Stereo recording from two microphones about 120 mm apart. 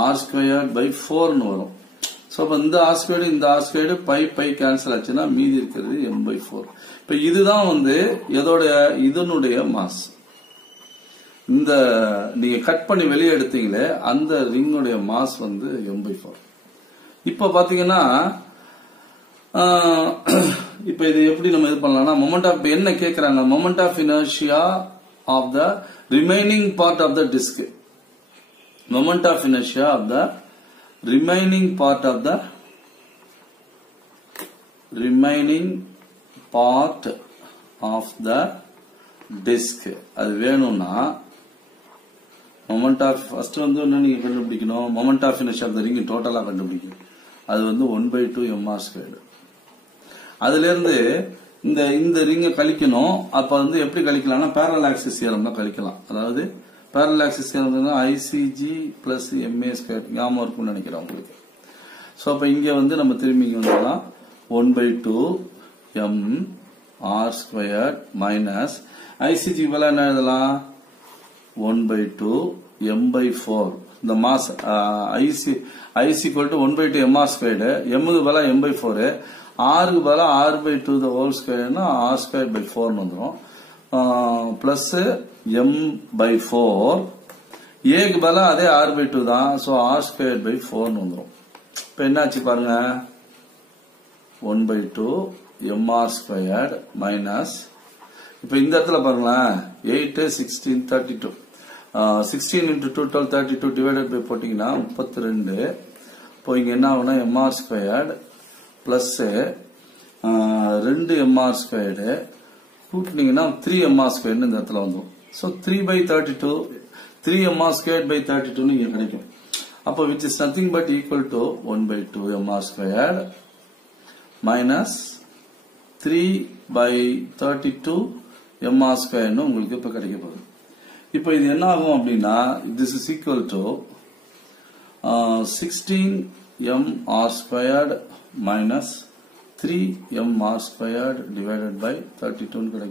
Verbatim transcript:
R square by ஃபோர்னு வரும். So அப்ப இந்த ஆர் ஸ்கொயர் இந்த R square by by cancel ஆச்சுன்னா மீதி இருக்கிறது எம் பை ஃபோர். இப்ப இதுதான் வந்து எதோட இதனுடைய மாஸ். இந்த நீங்க கட் பண்ணி வெளியே எடுத்தீங்களே அந்த ரிங்குடைய மாஸ் வந்து எம் பை ஃபோர். இப்ப பாத்தீங்கன்னா இப்ப இது எப்படி நம்ம இது பண்ணலாம்னா மொமெண்ட் ஆஃப் என்ன கேக்குறாங்க, moment of inertia of the remaining part of the disk, moment of inertia of the remaining part of the remaining part of the disk. அது வேணும்னா மொமெண்ட் ஆஃப் ஃபர்ஸ்ட் வந்து என்ன நீங்க கண்டுபிடிக்கணும், moment of inertia of the ring டோட்டலா கண்டுபிடிக்கணும். அது வந்து one by two M R squared. அதுல இருந்து இந்த இந்த ரிங்கை கழிக்கணும். அப்ப வந்து எப்படி கழிக்கலாம்னா பேரலல் ஆக்சிஸ் தியரம் தான் கழிக்கலாம். அதாவது parallel axis theorem ICG plus MA square ஞாபகம் இருக்கும்னு நினைக்கிறேன் உங்களுக்கு. சோ அப்ப இங்க வந்து நம்ம திரும்பி இங்க வந்துடலாம் one by two M R square minus ICG போல என்ன எழுதலாம் one by two M by four. இந்த mass IC IC equal to one by two M R squared, எம்முக்கு பதிலா எம் பை ஃபோர், ஆறுக்கு பதிலா R by two the whole ஸ்கொயர்னா R square by ஃபோர்னு வந்துடும். Plus M by four, ஏக்கு பதிலா அதே R by two தான், ஸோ ஆர் ஸ்கொயர் பை ஃபோர்னு வந்துடும். இப்ப என்னாச்சு பாருங்க, one by two M R square minus இப்ப இந்த இடத்துல பாருங்களேன் eight sixteen thirty two sixteen into two twelve thirty two divided by போட்டீங்கன்னா முப்பத்தி ரெண்டு. இப்போ இங்க என்ன ஆகுனா எம்ஆர் ஸ்கொயர்டு பிளஸ் ரெண்டு எம்ஆர் ஸ்கொயர்டு கூட்டினீங்கன்னா த்ரீ எம்ஆர் ஸ்கொயர்னு இந்த இடத்துல வந்துடும். So three by thirty two three MR square by thirty டூன்னு இங்க கிடைக்கும். அப்போ which is nothing but equal to one by two MR squared minus three by thirty two MR ஸ்கொயர்னு உங்களுக்கு இப்ப கிடைக்க போகுது. இப்ப இது என்ன ஆகும் அப்படின்னா this is equal to sixteen M R squared minus three M R squared divided by thirty டூன்னு கிடைக்கும்.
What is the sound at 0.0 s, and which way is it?
Speech, 35° left (ahead or behind).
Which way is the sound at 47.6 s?
30° left (ahead or behind).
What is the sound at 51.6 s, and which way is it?
A man's voice, 45° left (ahead or behind).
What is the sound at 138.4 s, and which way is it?
Speech, 45° left (ahead or behind).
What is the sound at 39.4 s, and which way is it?
Speech, 35° left (ahead or behind).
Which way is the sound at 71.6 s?
30° left (ahead or behind).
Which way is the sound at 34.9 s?
35° left (ahead or behind).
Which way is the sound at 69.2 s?
45° left (ahead or behind).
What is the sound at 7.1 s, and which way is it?
Speech, 35° left (ahead or behind).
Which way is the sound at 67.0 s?
35° left (ahead or behind).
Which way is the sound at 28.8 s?
40° left (ahead or behind).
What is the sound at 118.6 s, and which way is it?
Speech, 45° left (ahead or behind).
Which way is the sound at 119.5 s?
35° left (ahead or behind).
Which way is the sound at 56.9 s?
30° left (ahead or behind).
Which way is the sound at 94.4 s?
30° left (ahead or behind).